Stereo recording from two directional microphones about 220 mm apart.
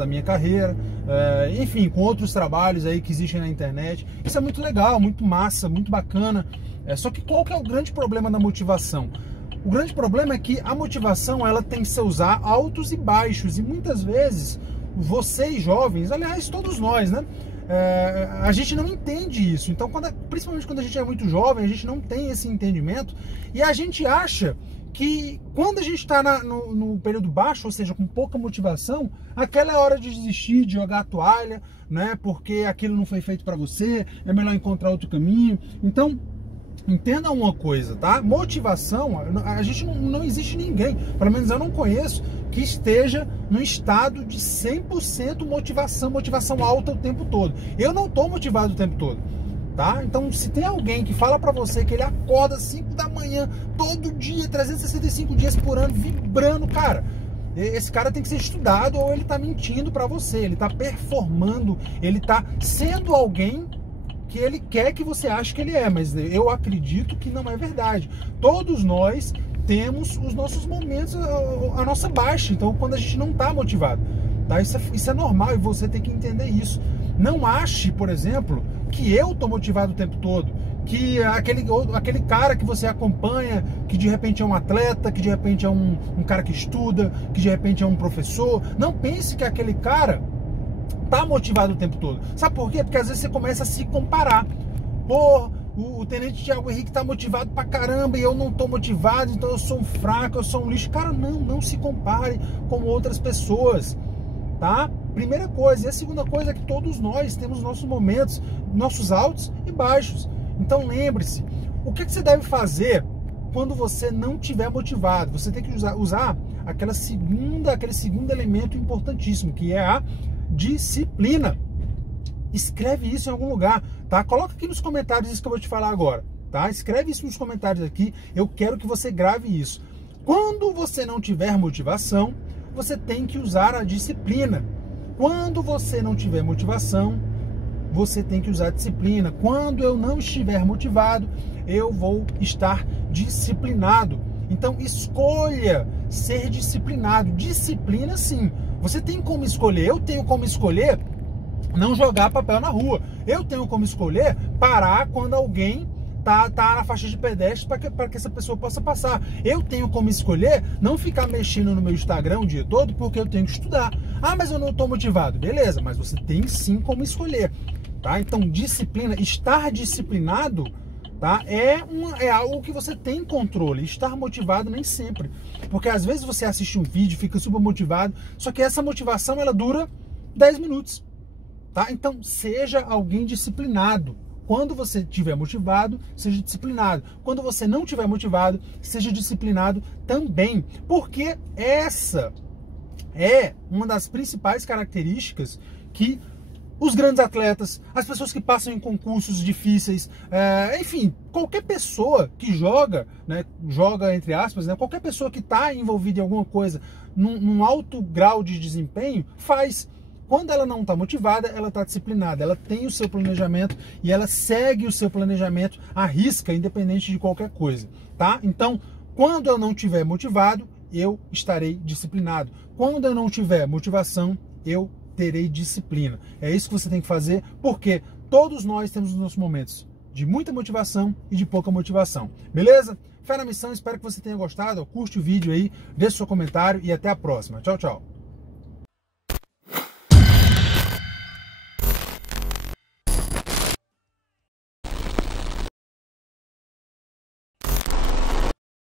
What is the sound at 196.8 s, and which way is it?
Speech, 10° right (ahead or behind).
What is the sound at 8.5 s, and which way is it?
Speech, 10° right (ahead or behind).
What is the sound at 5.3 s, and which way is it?
Speech, 15° right (ahead or behind).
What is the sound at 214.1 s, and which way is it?
Speech, 15° right (ahead or behind).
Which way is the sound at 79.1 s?
15° right (ahead or behind).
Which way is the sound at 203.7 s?
10° right (ahead or behind).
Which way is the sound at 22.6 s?
15° right (ahead or behind).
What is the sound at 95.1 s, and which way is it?
Speech, 15° right (ahead or behind).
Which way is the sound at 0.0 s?
15° right (ahead or behind).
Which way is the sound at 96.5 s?
15° right (ahead or behind).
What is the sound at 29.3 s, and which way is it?
Speech, 15° right (ahead or behind).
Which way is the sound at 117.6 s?
15° right (ahead or behind).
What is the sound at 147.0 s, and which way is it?
Speech, 15° right (ahead or behind).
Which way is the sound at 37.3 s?
15° right (ahead or behind).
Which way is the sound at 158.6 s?
15° right (ahead or behind).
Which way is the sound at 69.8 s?
15° right (ahead or behind).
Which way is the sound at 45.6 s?
15° right (ahead or behind).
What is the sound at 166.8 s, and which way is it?
Speech, 15° right (ahead or behind).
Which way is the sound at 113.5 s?
10° right (ahead or behind).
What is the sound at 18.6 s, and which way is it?
Speech, 15° right (ahead or behind).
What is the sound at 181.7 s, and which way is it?
Speech, 10° right (ahead or behind).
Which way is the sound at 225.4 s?
10° right (ahead or behind).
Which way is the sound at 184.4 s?
15° right (ahead or behind).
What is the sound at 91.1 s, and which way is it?
Speech, 10° right (ahead or behind).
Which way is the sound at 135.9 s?
15° right (ahead or behind).